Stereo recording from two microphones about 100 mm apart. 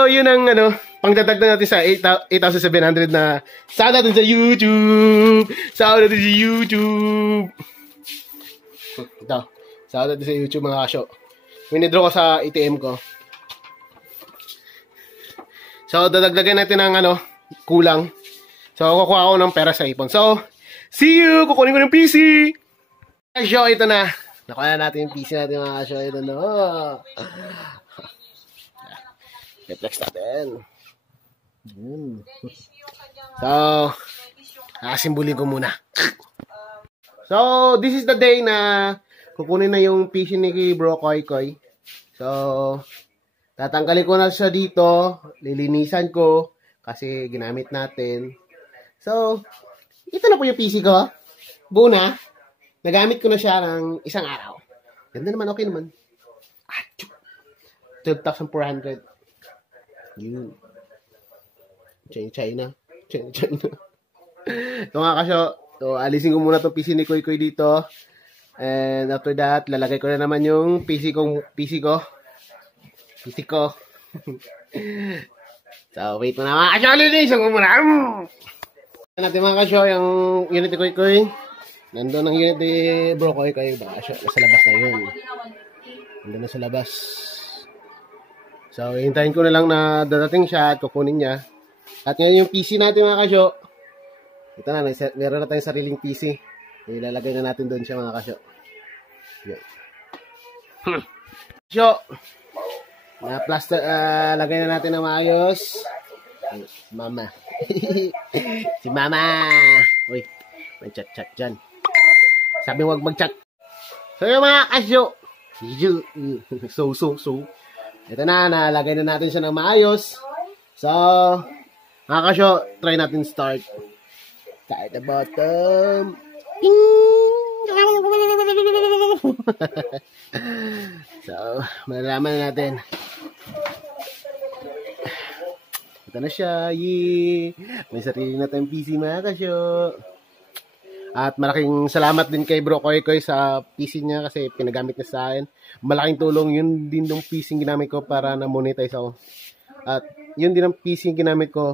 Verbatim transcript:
So, yun ang ano, pangdadagdag natin sa eight thousand seven hundred na saan natin sa YouTube. Saan natin sa YouTube. Ito. Saan natin sa YouTube mga kasyo. Winidraw ko sa A T M ko. So, dadagdagan natin ng ano, kulang. So, kukuha ako ng pera sa ipon. So, see you! Kukunin ko ng P C! So, ito na. Nakuha na natin yung P C natin mga kasyo. Ito na. I-flex natin. Hmm. So, nakasimbulin ko muna. So, this is the day na kukunin na yung P C ni Bro Koy Koy. So, tatanggalin ko na siya dito. Lilinisan ko kasi ginamit natin. So, ito na po yung P C ko. Buo na. Nagamit ko na siya ng isang araw. Ganda naman, okay naman. twelve thousand four hundred. Yun. China, China. China, China. Ito nga kasyo. So, alisin ko muna itong P C ni Koy Koy dito. And after that, lalagay ko na naman yung P C kong, P C ko. P C ko. So, wait mo na mga kasyo. Linisan ko muna. Natin mga kasyo, yung unit ni Koy Koy. Nandun ang unit ni Bro Koy Koy. Baka kasyo, nasa labas na yun. Nandun na sa labas. So, hintayin ko na lang na dadating siya at kukunin niya. At ngayon yung P C natin mga kasyo. Ito na, meron na tayong sariling P C. Ilalagay na natin doon siya mga kasyo. Yan. Hmm. So, na plaster, uh, lagay na natin na maayos. Si Mama. Si Mama. Uy, may chat-chat dyan. Sabi huwag mag-chat. So, yung mga kasyo. So, so, so. Ito na, nalagay na natin siya ng maayos. So, mga kasyo, try natin start. Start the bottom. So, malalaman na natin. Ito na siya. Yee! May sarili na tayong P C mga kasyo. At malaking salamat din kay Bro Koy Koy sa P C niya kasi pinagamit niya sa akin. Malaking tulong yun din yung P C ginamit ko para na-monetize ako. At yun din ang P C ginamit ko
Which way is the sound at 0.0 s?
10° right (ahead or behind).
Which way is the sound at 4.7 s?
25° right (ahead or behind).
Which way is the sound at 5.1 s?
Centre (ahead or behind).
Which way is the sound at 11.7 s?
5° right (ahead or behind).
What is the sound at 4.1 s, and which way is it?
Speech, 55° right (ahead or behind).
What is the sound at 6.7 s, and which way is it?
Speech, centre (ahead or behind).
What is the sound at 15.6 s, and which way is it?
Speech, 5° right (ahead or behind).